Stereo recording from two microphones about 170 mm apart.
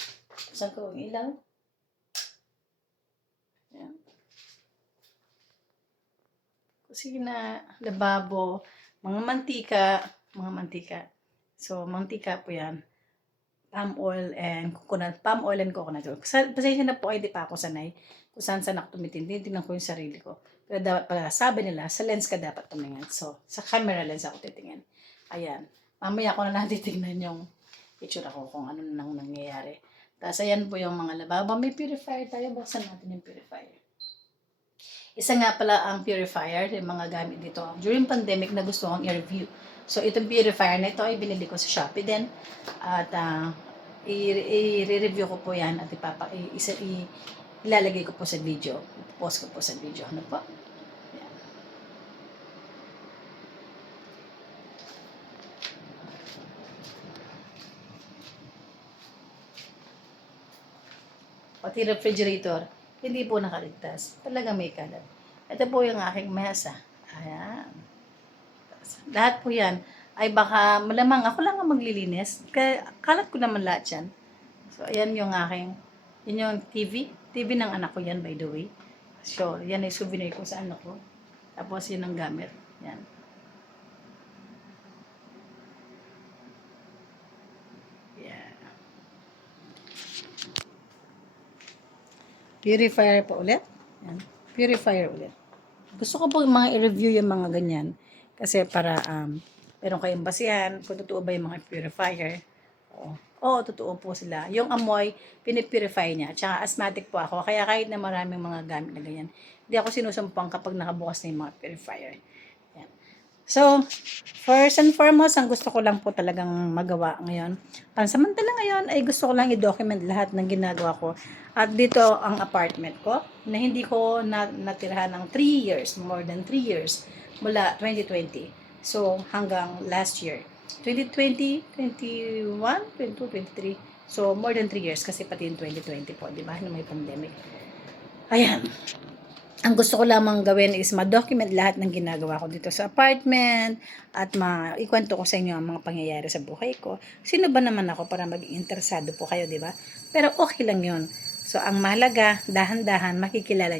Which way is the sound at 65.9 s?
10° left (ahead or behind).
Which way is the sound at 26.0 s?
20° left (ahead or behind).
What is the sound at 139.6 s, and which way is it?
A woman's voice, 10° left (ahead or behind).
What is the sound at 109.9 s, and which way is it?
A woman's voice, 10° left (ahead or behind).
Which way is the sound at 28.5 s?
5° left (ahead or behind).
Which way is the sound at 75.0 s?
10° left (ahead or behind).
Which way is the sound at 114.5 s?
15° left (ahead or behind).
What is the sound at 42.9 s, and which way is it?
Speech, 10° left (ahead or behind).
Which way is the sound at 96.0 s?
30° left (ahead or behind).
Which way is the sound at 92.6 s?
50° left (ahead or behind).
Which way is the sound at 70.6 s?
20° right (ahead or behind).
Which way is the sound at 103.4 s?
10° left (ahead or behind).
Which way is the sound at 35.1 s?
10° left (ahead or behind).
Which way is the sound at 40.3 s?
10° left (ahead or behind).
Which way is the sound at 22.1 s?
15° left (ahead or behind).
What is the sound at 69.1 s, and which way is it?
A woman's voice, centre (ahead or behind).